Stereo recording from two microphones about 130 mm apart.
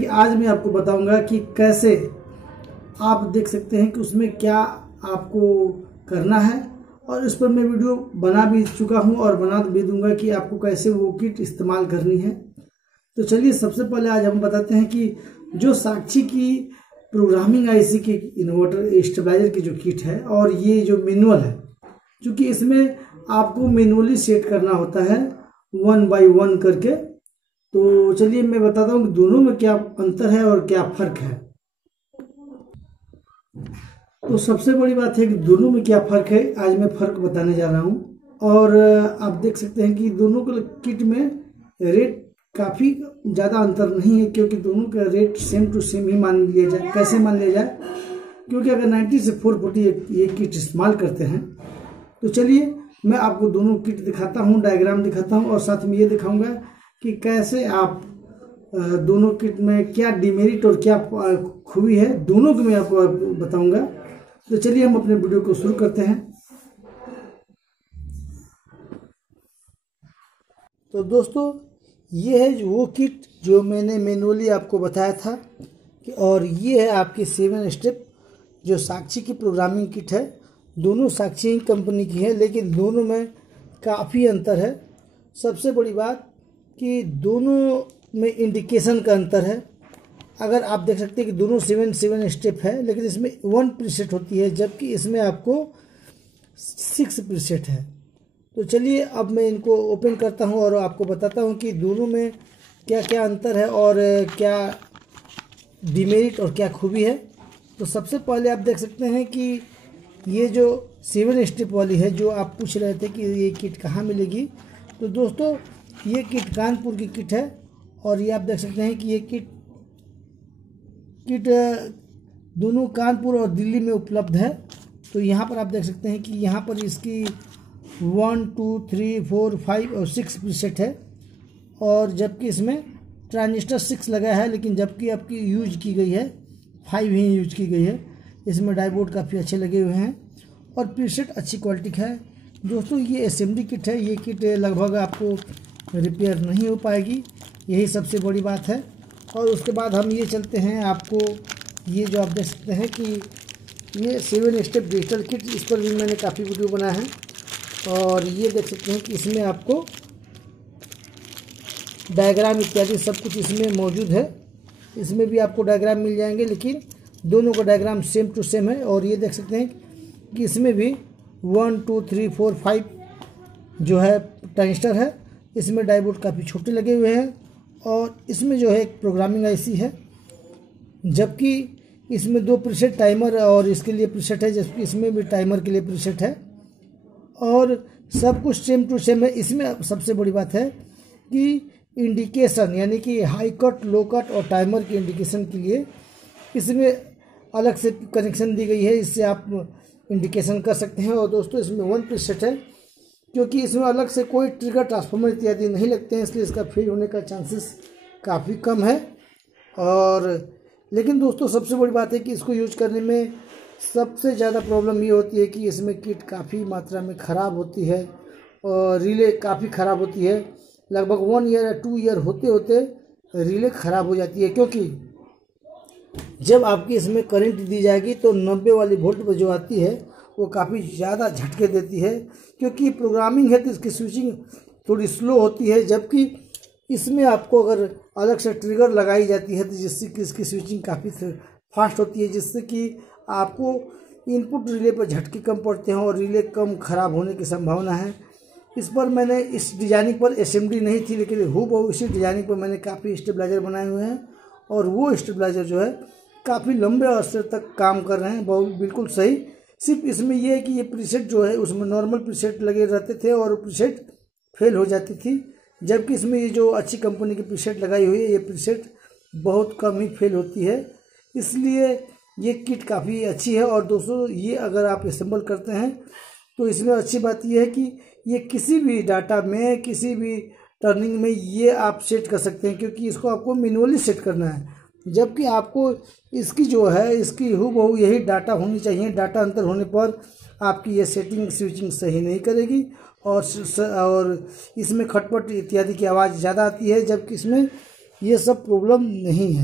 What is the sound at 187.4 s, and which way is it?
A woman's voice, 10° left (ahead or behind).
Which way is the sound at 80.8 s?
20° left (ahead or behind).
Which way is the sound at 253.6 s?
10° left (ahead or behind).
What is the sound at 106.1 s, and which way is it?
Speech, 10° left (ahead or behind).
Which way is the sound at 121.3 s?
15° left (ahead or behind).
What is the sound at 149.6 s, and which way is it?
A woman's voice, 5° left (ahead or behind).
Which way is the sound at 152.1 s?
10° left (ahead or behind).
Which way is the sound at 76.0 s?
20° left (ahead or behind).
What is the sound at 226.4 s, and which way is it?
Speech, 15° left (ahead or behind).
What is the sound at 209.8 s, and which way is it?
Speech, 10° left (ahead or behind).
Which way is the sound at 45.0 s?
Centre (ahead or behind).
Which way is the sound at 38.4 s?
Centre (ahead or behind).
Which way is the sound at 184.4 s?
10° left (ahead or behind).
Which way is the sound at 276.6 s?
20° left (ahead or behind).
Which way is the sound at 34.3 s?
Centre (ahead or behind).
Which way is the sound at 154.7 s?
20° left (ahead or behind).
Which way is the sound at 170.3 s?
10° left (ahead or behind).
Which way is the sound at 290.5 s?
15° left (ahead or behind).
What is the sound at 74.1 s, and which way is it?
Speech, 5° left (ahead or behind).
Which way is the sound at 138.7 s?
5° left (ahead or behind).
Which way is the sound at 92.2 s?
20° left (ahead or behind).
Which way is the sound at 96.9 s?
5° left (ahead or behind).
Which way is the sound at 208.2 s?
5° left (ahead or behind).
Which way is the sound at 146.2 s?
10° left (ahead or behind).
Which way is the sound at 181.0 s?
10° left (ahead or behind).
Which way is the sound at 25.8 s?
5° left (ahead or behind).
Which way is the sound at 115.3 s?
15° left (ahead or behind).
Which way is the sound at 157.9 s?
5° left (ahead or behind).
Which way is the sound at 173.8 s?
Centre (ahead or behind).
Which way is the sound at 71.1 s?
15° left (ahead or behind).